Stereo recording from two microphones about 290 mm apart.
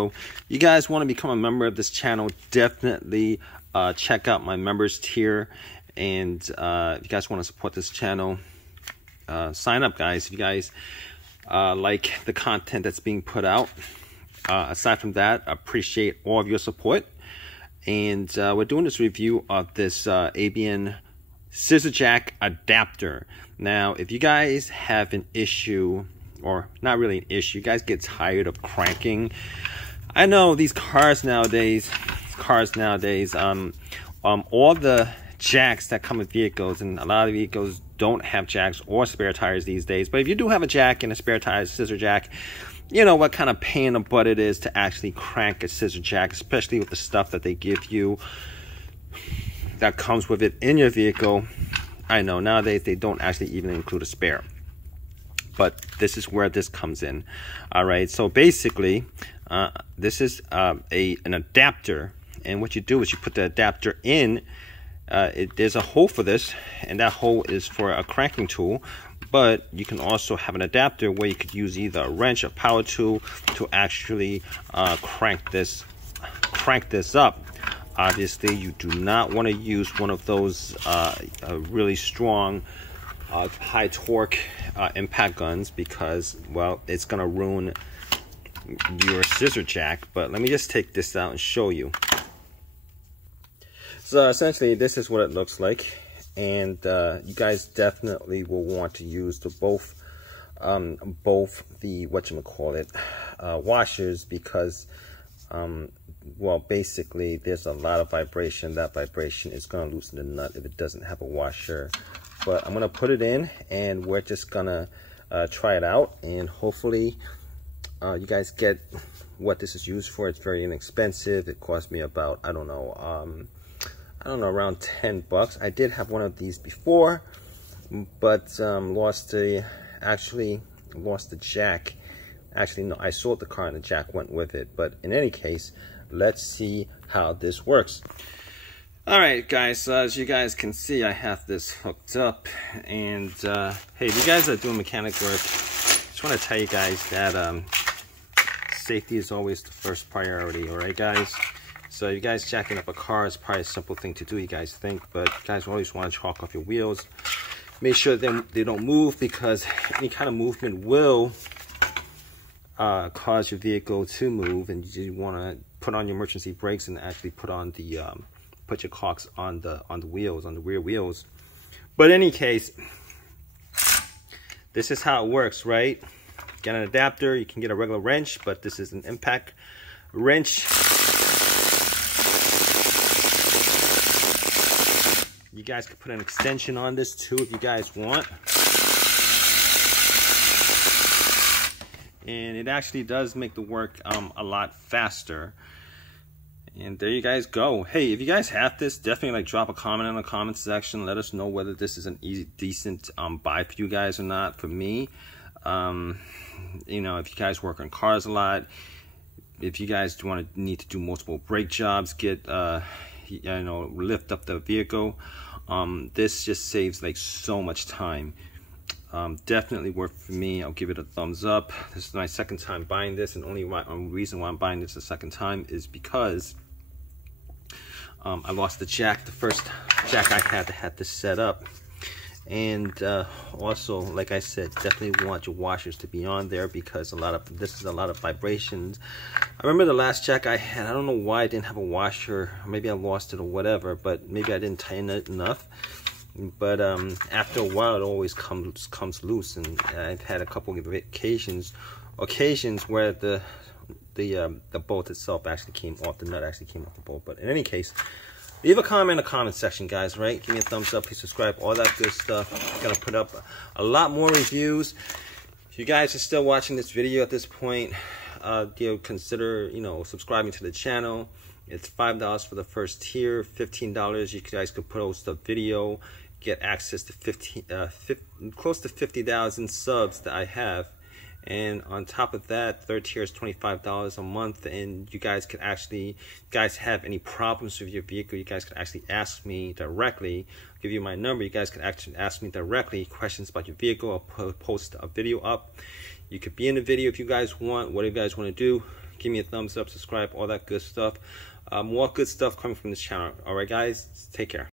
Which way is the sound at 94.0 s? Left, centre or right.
Centre.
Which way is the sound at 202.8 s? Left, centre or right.
Centre.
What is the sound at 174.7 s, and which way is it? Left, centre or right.
Speech, centre.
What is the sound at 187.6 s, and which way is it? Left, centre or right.
Speech, centre.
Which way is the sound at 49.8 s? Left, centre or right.
Centre.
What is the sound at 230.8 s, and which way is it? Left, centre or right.
Speech, centre.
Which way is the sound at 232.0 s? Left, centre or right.
Centre.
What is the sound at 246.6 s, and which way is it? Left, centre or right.
Speech, centre.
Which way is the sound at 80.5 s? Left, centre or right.
Left.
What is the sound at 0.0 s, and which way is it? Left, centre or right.
Speech, centre.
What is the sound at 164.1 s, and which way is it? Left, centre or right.
Speech, centre.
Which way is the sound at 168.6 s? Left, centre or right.
Centre.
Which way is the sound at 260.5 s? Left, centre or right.
Centre.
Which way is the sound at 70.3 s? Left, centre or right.
Centre.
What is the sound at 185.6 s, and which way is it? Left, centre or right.
Speech, centre.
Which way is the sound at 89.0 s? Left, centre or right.
Centre.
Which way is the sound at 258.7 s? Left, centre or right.
Centre.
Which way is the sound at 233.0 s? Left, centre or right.
Centre.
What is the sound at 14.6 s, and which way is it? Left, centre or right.
Speech, centre.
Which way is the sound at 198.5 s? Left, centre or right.
Centre.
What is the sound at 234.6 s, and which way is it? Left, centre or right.
Speech, centre.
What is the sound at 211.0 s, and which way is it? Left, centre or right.
Speech, centre.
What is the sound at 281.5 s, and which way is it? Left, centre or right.
Speech, centre.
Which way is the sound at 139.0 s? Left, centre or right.
Centre.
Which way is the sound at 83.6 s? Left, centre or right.
Centre.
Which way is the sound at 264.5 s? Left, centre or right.
Centre.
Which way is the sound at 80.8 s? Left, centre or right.
Centre.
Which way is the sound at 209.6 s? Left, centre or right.
Centre.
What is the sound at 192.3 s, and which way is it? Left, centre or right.
Speech, centre.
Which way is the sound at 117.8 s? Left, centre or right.
Centre.